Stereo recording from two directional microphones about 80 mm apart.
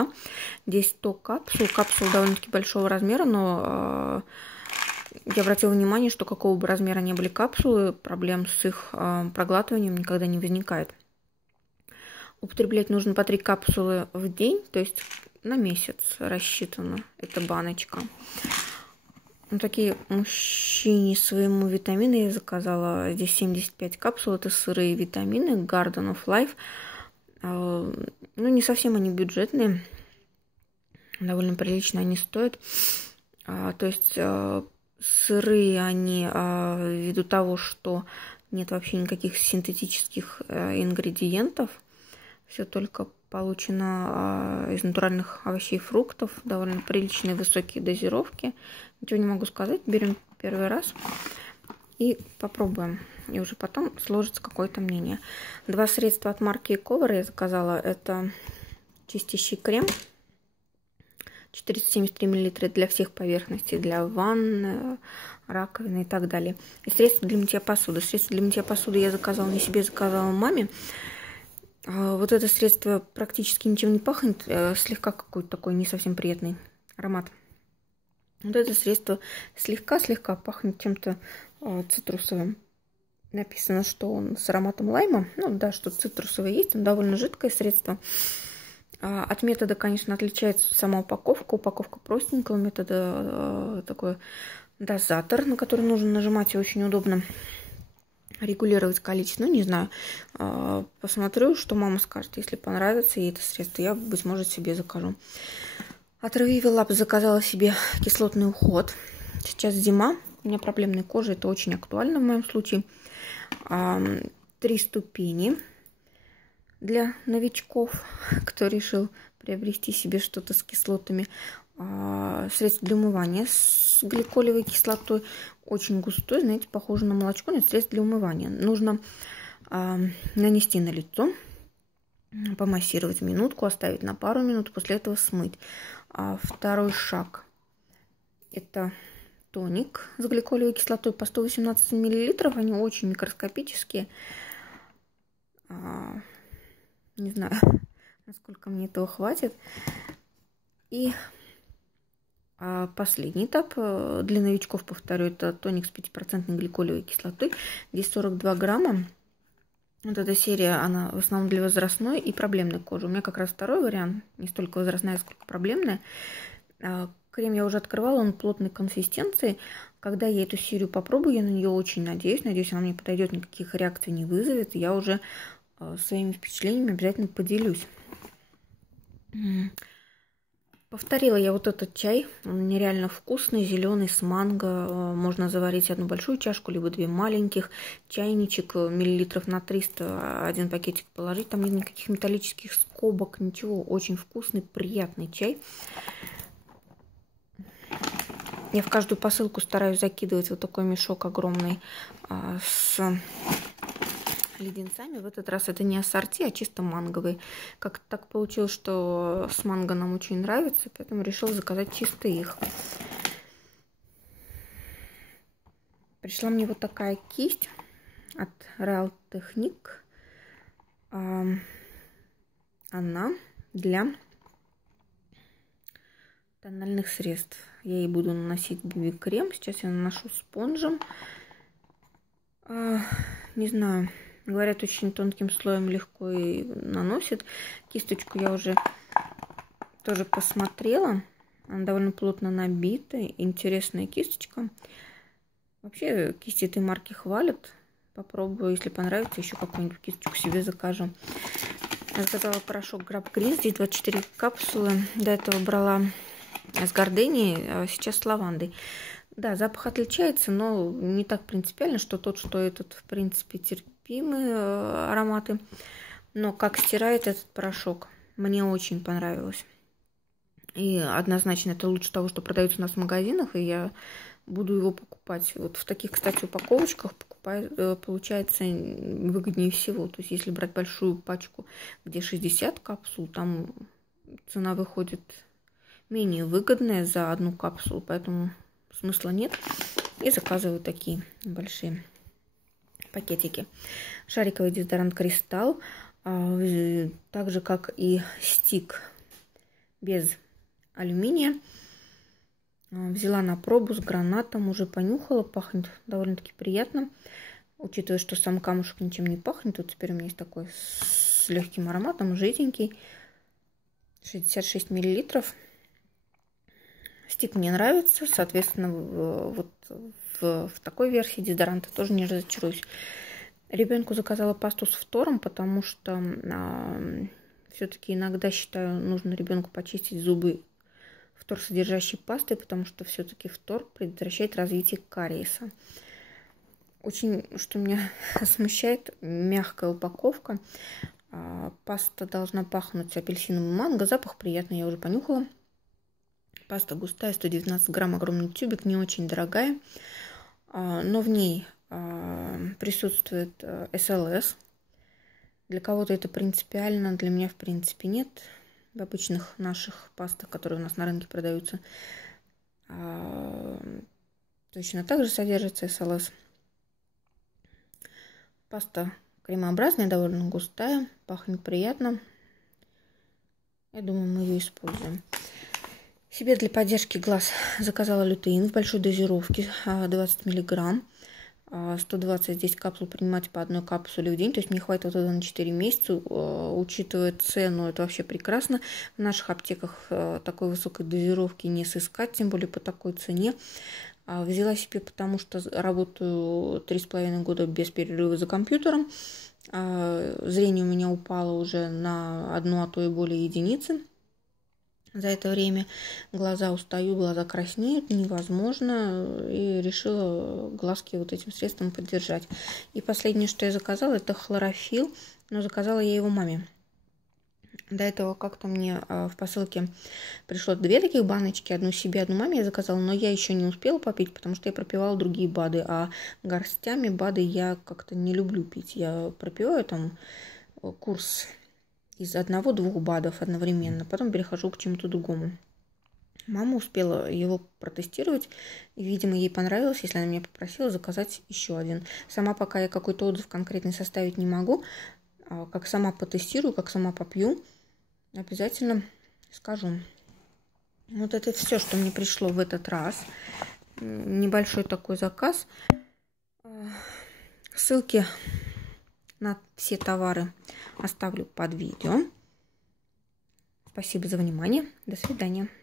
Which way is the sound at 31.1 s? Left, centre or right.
Centre.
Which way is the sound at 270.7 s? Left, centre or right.
Left.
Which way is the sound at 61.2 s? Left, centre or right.
Left.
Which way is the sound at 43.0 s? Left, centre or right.
Left.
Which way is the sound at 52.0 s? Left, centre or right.
Left.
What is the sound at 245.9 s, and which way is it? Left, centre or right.
Speech, centre.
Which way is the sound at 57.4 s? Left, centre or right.
Left.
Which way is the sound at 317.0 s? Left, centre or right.
Left.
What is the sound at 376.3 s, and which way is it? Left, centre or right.
Speech, left.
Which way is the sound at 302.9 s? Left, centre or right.
Left.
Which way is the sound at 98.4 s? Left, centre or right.
Left.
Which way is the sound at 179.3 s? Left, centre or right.
Centre.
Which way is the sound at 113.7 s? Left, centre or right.
Left.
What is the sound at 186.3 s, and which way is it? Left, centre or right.
Speech, centre.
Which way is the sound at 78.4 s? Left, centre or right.
Centre.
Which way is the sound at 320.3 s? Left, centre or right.
Left.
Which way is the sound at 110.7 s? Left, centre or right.
Left.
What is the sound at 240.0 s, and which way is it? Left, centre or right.
Speech, centre.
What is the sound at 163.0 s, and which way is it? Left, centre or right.
Speech, left.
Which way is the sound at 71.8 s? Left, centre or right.
Centre.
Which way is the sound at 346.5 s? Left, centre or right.
Left.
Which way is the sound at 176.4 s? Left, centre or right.
Left.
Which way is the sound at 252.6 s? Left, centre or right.
Centre.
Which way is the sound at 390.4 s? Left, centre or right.
Left.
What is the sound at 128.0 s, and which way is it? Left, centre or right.
A woman's voice, left.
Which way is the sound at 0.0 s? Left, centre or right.
Centre.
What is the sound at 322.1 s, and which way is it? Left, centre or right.
Speech, centre.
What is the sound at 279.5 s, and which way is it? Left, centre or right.
Speech, centre.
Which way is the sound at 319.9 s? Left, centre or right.
Centre.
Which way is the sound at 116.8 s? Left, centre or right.
Left.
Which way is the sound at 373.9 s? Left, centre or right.
Left.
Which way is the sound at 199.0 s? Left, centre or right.
Centre.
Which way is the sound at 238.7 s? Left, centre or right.
Left.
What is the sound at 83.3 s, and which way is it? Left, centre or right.
Speech, left.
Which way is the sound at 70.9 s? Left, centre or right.
Centre.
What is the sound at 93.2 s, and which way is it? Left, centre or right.
Speech, centre.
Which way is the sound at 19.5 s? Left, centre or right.
Left.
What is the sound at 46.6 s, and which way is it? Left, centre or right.
Speech, left.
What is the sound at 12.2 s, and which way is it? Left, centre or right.
Speech, left.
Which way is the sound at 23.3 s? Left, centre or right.
Centre.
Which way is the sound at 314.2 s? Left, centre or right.
Left.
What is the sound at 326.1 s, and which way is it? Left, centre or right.
A woman's voice, left.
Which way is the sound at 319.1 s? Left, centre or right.
Centre.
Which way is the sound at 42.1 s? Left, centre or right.
Left.